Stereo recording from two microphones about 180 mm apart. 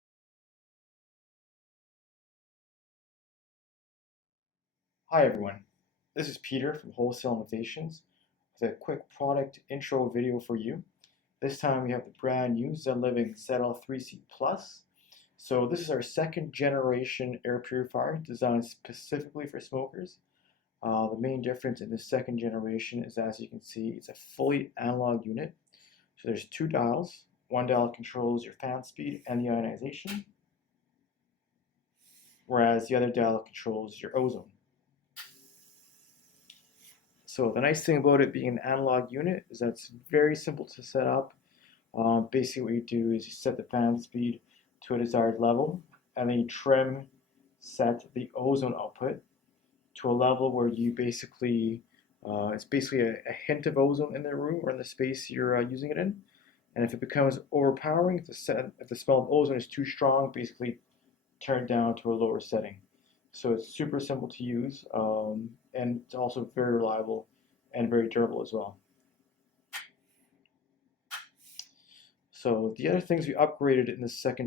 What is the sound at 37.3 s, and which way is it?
Speech, 50° left (ahead or behind).